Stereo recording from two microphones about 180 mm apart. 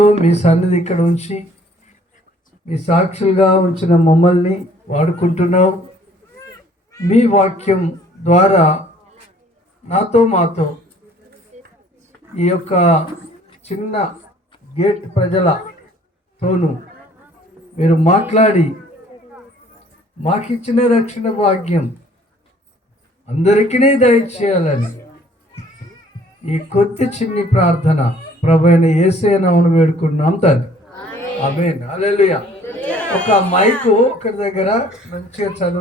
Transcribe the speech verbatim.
మీ సన్నిధి ఇక్కడ ఉంచి మీ సాక్షులుగా ఉంచిన మమ్మల్ని వాడుకుంటున్నావు. మీ వాక్యం ద్వారా నాతో మాతో ఈ యొక్క చిన్న గేట్ ప్రజలతోనూ మీరు మాట్లాడి మాకిచ్చిన రక్షణ భాగ్యం అందరికీ దయచేయాలని ఈ కొద్ది చిన్ని ప్రార్థన ప్రభువైన యేసయ్య నామమున వేడుకుంటున్నాం తండ్రి. ఆమేన్. హల్లెలూయా. ఒక మైకు ఒకరి దగ్గర మంచిగా చదువు.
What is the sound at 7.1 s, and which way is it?
Speech, 35° left (ahead or behind).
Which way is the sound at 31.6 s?
40° left (ahead or behind).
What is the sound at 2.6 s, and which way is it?
Speech, 35° left (ahead or behind).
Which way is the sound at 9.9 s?
40° left (ahead or behind).